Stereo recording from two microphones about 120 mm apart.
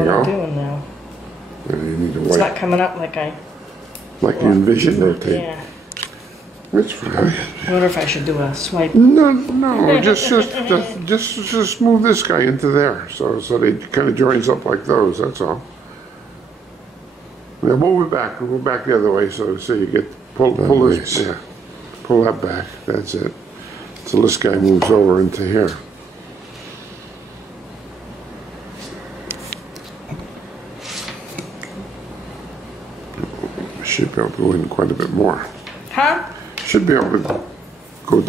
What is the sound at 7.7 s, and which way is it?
Speech, centre (ahead or behind).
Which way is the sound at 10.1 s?
25° right (ahead or behind).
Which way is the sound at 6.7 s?
25° right (ahead or behind).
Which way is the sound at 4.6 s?
25° right (ahead or behind).